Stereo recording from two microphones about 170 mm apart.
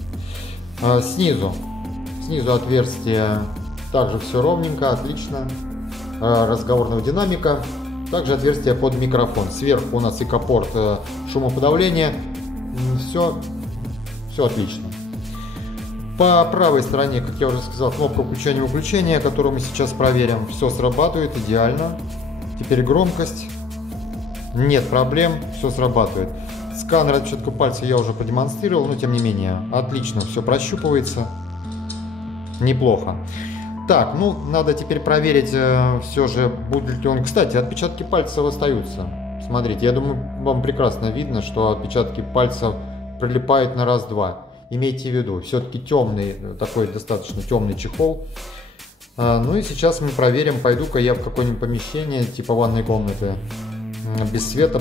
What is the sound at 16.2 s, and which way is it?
Speech, 40° left (ahead or behind).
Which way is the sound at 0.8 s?
35° left (ahead or behind).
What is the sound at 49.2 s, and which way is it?
Speech, 35° left (ahead or behind).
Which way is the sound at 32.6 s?
45° left (ahead or behind).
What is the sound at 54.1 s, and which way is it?
Speech, 35° left (ahead or behind).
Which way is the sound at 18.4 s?
40° left (ahead or behind).